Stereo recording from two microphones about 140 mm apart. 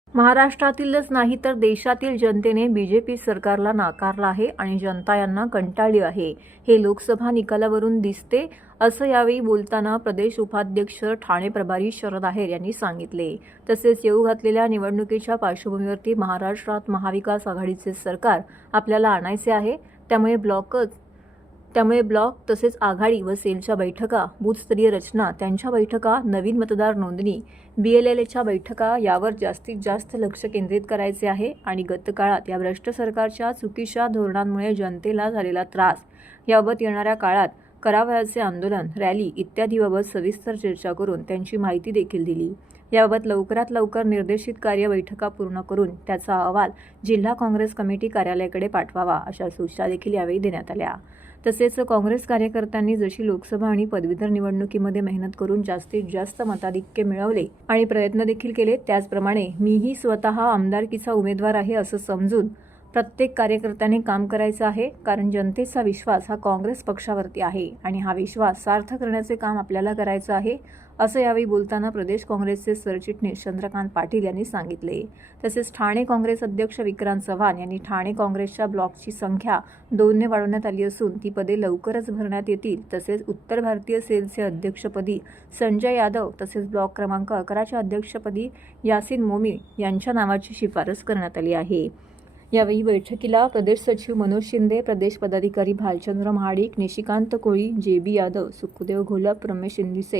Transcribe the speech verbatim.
महाराष्ट्रातीलच नाही तर देशातील जनतेने बीजेपी सरकारला नाकारला आहे आणि जनता यांना कंटाळली आहे, हे लोकसभा निकालावरून दिसते, असं यावेळी बोलताना प्रदेश उपाध्यक्ष ठाणे प्रभारी शरद आहेर यांनी सांगितले। तसेच येऊ घातलेल्या निवडणुकीच्या पार्श्वभूमीवरती महाराष्ट्रात महाविकास आघाडीचे सरकार आपल्याला आणायचे आहे, त्यामुळे ब्लॉकच त्यामुळे ब्लॉक तसेच आघाडी व सेलच्या बैठका, बूथस्तरीय रचना, त्यांच्या बैठका, नवीन मतदार नोंदणी, बी एल एलच्या बैठका यावर जास्तीत जास्त लक्ष केंद्रित करायचे आहे आणि गतकाळात या भ्रष्ट सरकारच्या चुकीच्या धोरणांमुळे जनतेला झालेला त्रास याबाबत येणाऱ्या काळात करावयाचे आंदोलन, रॅली इत्यादीबाबत सविस्तर चर्चा करून त्यांची माहिती देखील दिली। याबाबत लवकरात लवकर निर्देशित कार्य बैठका पूर्ण करून त्याचा अहवाल जिल्हा काँग्रेस कमिटी कार्यालयाकडे पाठवावा, अशा सूचना देखील यावेळी देण्यात आल्या। तसेच काँग्रेस कार्यकर्त्यांनी जशी लोकसभा आणि पदवीधर निवडणुकीमध्ये मेहनत करून जास्तीत जास्त मताधिक्य मिळवले आणि प्रयत्न देखील केले, त्याचप्रमाणे मीही स्वतः आमदारकीचा उमेदवार आहे असं समजून प्रत्येक कार्यकर्त्याने काम करायचं आहे, कारण जनतेचा विश्वास हा काँग्रेस पक्षावरती आहे आणि हा विश्वास सार्थ करण्याचे काम आपल्याला करायचं आहे, असं यावेळी बोलताना प्रदेश काँग्रेसचे सरचिटणीस चंद्रकांत पाटील यांनी सांगितले। तसेच ठाणे काँग्रेस अध्यक्ष विक्रांत चव्हाण यांनी ठाणे काँग्रेसच्या ब्लॉकची संख्या दोनने वाढवण्यात आली असून ती पदे लवकरच भरण्यात येतील। तसेच उत्तर भारतीय सेलचे अध्यक्षपदी संजय यादव तसेच ब्लॉक क्रमांक अकराच्या अध्यक्षपदी यासिन मोमी यांच्या नावाची शिफारस करण्यात आली आहे। यावेळी बैठकीला प्रदेश सचिव मनोज शिंदे, प्रदेश पदाधिकारी भालचंद्र महाडिक, निशिकांत कोळी, जे बी यादव, सुखदेव घोलप, रमेश इंदिसे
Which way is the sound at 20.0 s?
10° right (ahead or behind).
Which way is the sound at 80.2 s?
15° right (ahead or behind).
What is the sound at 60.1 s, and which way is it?
A woman's voice, 15° right (ahead or behind).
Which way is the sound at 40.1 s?
10° right (ahead or behind).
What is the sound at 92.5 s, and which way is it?
A woman's voice, 25° right (ahead or behind).